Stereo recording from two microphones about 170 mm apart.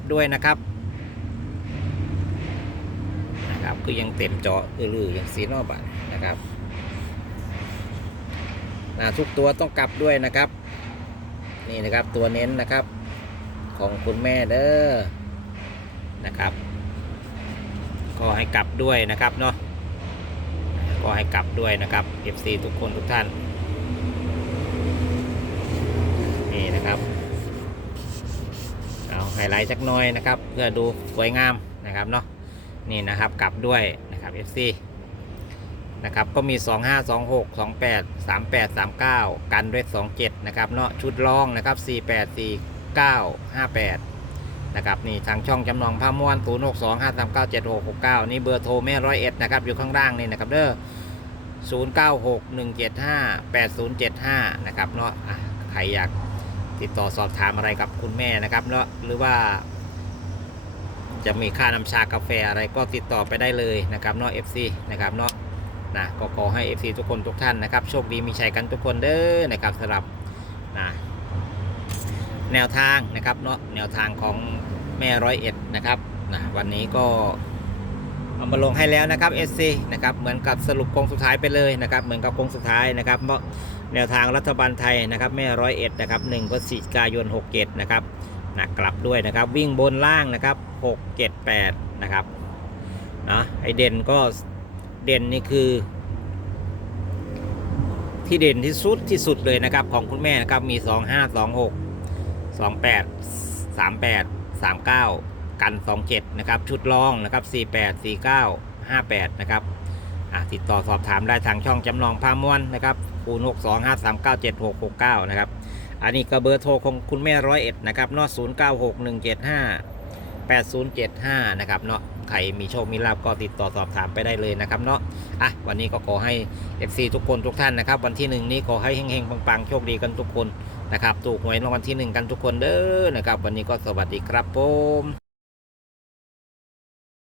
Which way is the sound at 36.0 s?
50° left (ahead or behind).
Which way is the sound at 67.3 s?
55° left (ahead or behind).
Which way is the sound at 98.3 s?
60° left (ahead or behind).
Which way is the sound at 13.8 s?
85° left.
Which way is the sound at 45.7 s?
55° left (ahead or behind).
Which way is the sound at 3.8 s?
55° left (ahead or behind).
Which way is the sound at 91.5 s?
55° left (ahead or behind).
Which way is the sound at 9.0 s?
80° left.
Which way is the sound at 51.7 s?
55° left (ahead or behind).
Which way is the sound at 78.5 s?
55° left (ahead or behind).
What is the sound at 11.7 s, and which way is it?
Speech, 85° left.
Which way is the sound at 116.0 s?
70° left (ahead or behind).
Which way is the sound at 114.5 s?
55° left (ahead or behind).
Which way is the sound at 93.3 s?
60° left (ahead or behind).